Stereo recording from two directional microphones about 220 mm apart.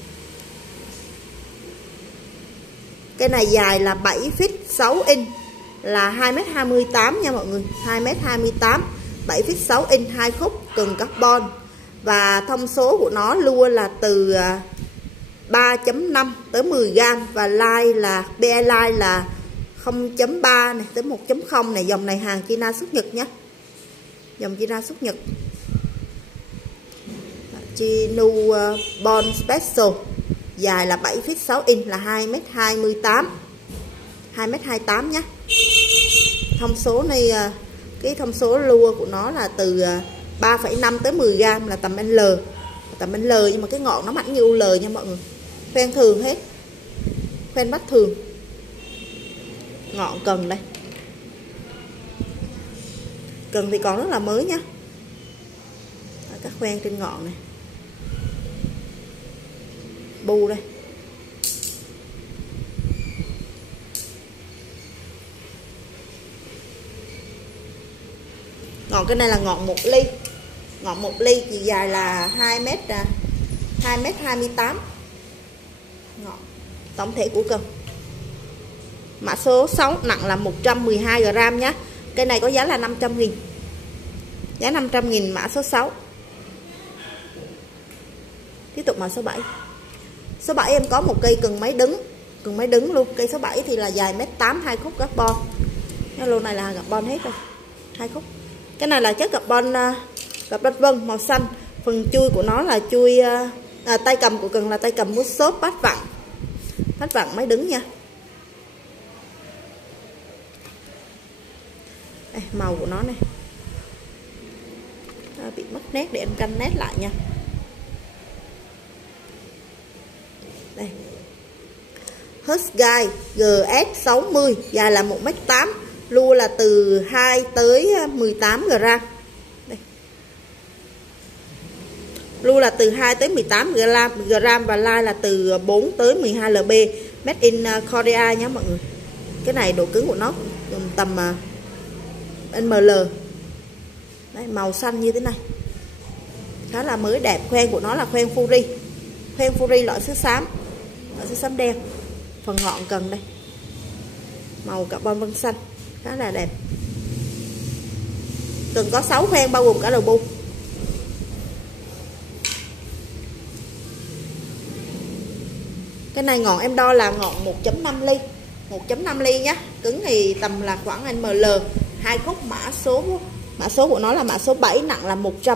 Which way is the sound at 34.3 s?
15° left (ahead or behind).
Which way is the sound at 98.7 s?
10° left (ahead or behind).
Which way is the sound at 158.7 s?
10° left (ahead or behind).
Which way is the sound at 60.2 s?
10° left (ahead or behind).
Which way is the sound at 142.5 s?
15° left (ahead or behind).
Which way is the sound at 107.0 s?
10° left (ahead or behind).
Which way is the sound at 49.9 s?
Centre (ahead or behind).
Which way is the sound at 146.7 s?
10° left (ahead or behind).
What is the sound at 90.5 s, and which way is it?
Speech, 10° left (ahead or behind).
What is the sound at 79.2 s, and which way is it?
A woman's voice, centre (ahead or behind).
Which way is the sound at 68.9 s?
20° left (ahead or behind).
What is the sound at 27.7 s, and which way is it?
A woman's voice, 15° left (ahead or behind).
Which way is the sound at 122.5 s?
15° left (ahead or behind).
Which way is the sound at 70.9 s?
10° left (ahead or behind).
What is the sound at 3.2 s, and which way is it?
A woman's voice, 15° left (ahead or behind).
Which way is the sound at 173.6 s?
20° right (ahead or behind).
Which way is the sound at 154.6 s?
10° left (ahead or behind).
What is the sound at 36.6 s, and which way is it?
A woman's voice, 20° left (ahead or behind).